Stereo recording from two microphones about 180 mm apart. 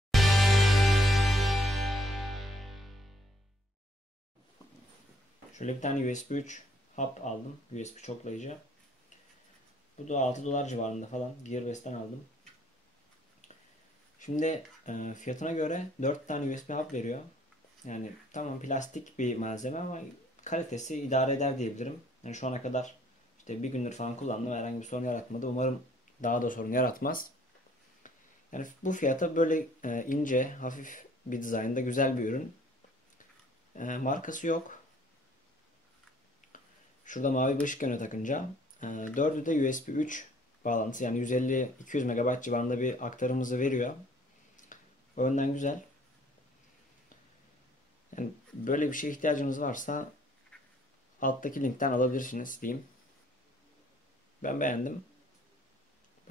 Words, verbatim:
Şöyle bir tane U S B üç hub aldım. U S B çoklayıcı. Bu da altı dolar civarında falan. Gearbest'ten aldım. Şimdi e, fiyatına göre dört tane U S B hub veriyor. Yani tamam plastik bir malzeme ama kalitesi idare eder diyebilirim. Yani şu ana kadar işte bir gündür falan kullandım. Herhangi bir sorun yaratmadı. Umarım daha da sorun yaratmaz. Yani bu fiyata böyle e, ince, hafif bir dizaynda güzel bir ürün. E, markası yok. Şurada mavi bir ışık yanıyor takınca. E, dördü de U S B üç bağlantısı. Yani yüz elli iki yüz megabayt civarında bir aktarım hızı veriyor. O yönden güzel. Yani böyle bir şeye ihtiyacınız varsa alttaki linkten alabilirsiniz diyeyim. Ben beğendim.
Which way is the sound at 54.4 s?
45° left (ahead or behind).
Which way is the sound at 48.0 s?
45° left (ahead or behind).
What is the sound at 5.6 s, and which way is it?
Speech, 40° left (ahead or behind).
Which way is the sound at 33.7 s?
45° left (ahead or behind).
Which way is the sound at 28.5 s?
45° left (ahead or behind).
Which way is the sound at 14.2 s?
45° left (ahead or behind).